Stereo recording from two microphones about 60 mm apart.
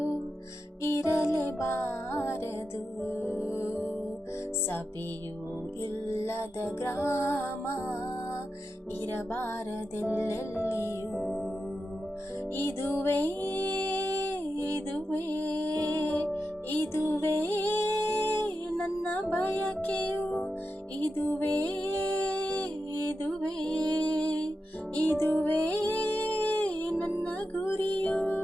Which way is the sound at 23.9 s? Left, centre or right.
Left.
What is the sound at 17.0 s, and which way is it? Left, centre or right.
Music, left.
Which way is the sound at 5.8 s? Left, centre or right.
Left.